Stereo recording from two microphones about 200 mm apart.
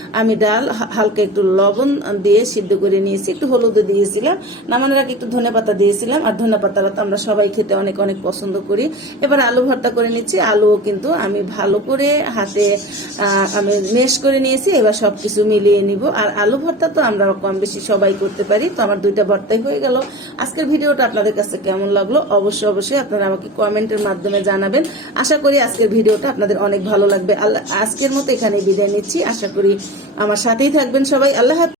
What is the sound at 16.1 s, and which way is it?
A woman's voice, 15° right (ahead or behind).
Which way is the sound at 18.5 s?
15° right (ahead or behind).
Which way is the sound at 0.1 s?
15° right (ahead or behind).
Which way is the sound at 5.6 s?
20° right (ahead or behind).